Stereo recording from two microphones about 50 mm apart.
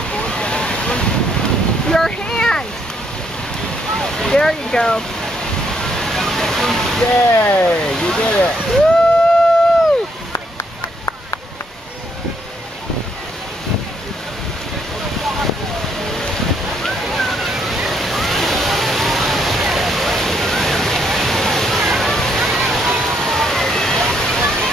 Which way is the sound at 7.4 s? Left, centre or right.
Left.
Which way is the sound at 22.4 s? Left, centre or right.
Centre.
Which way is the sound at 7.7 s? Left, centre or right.
Centre.